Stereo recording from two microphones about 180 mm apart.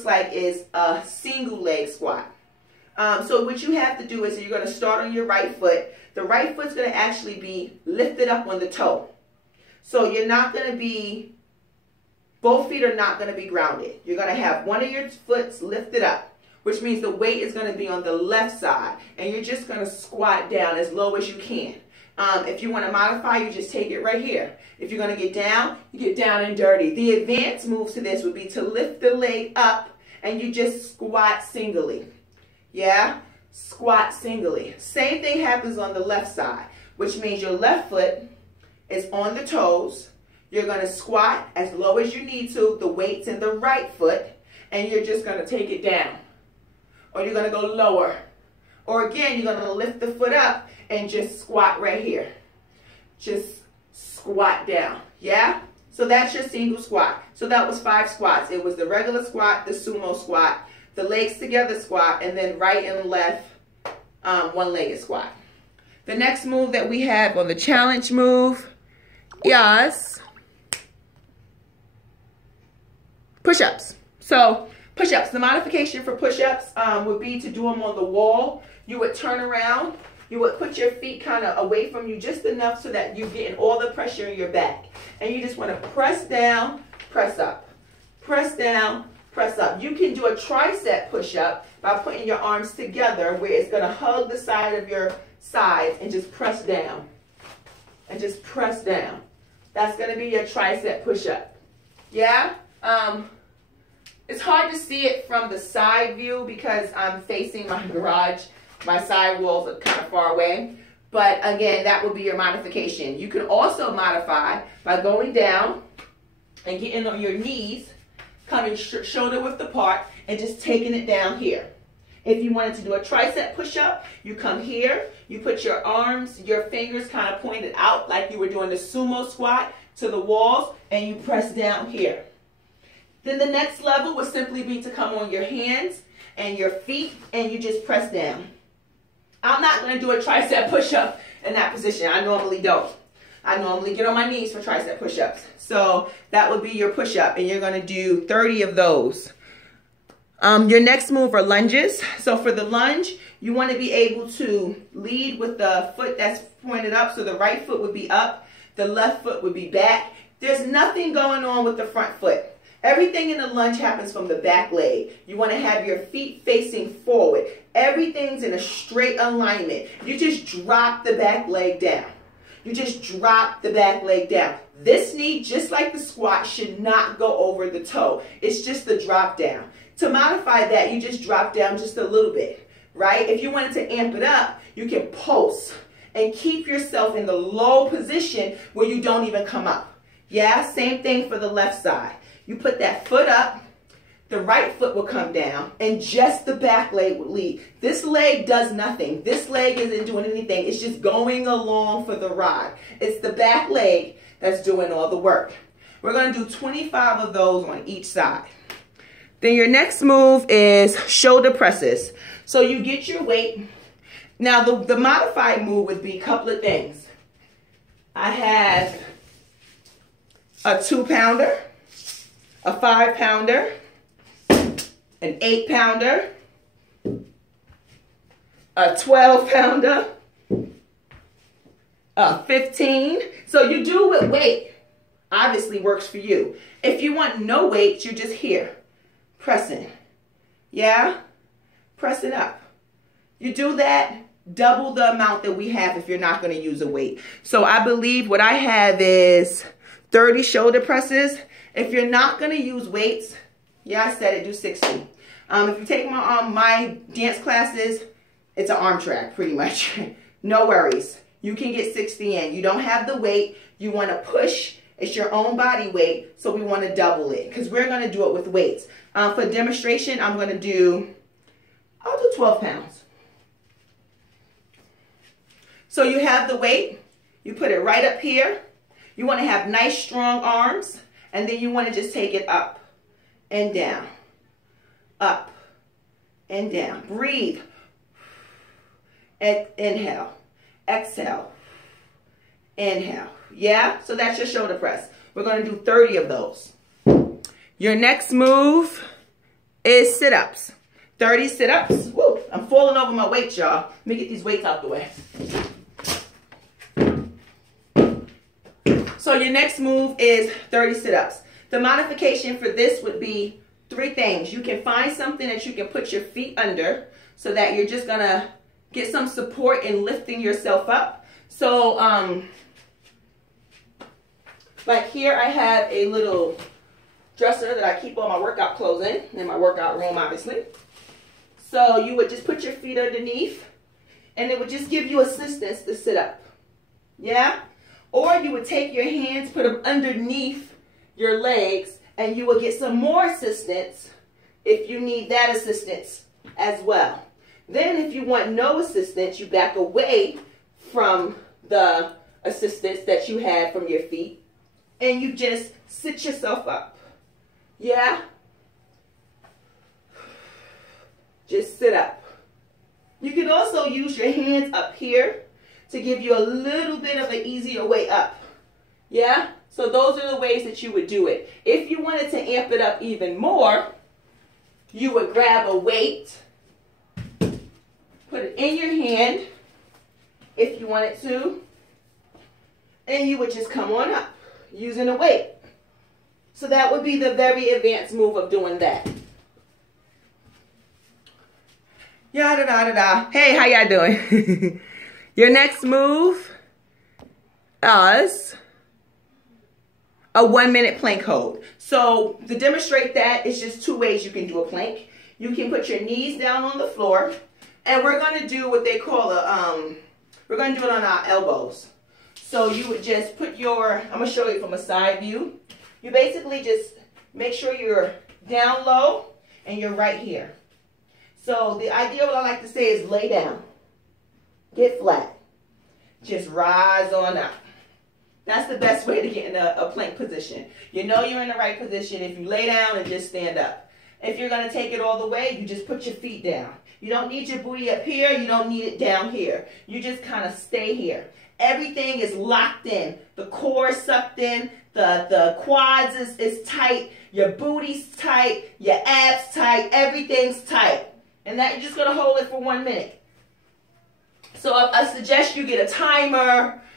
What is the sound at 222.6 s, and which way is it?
A woman's voice, 5° right (ahead or behind).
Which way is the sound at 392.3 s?
5° right (ahead or behind).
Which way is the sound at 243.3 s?
5° right (ahead or behind).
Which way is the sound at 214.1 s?
Centre (ahead or behind).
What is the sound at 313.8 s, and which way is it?
A woman's voice, 10° right (ahead or behind).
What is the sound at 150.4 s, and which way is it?
Speech, 15° left (ahead or behind).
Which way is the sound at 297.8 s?
5° left (ahead or behind).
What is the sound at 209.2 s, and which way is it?
Speech, 10° left (ahead or behind).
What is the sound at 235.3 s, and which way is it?
Speech, 10° right (ahead or behind).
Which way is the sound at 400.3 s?
15° left (ahead or behind).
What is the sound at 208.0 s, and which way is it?
Speech, centre (ahead or behind).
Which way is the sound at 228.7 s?
10° right (ahead or behind).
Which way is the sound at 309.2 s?
10° right (ahead or behind).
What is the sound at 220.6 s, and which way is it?
Speech, centre (ahead or behind).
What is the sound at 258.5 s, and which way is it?
Speech, 5° right (ahead or behind).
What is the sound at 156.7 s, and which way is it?
Speech, 10° right (ahead or behind).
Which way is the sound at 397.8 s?
10° left (ahead or behind).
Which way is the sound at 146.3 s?
5° right (ahead or behind).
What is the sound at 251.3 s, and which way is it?
Speech, centre (ahead or behind).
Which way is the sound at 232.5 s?
5° right (ahead or behind).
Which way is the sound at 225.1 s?
5° right (ahead or behind).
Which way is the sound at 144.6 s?
10° right (ahead or behind).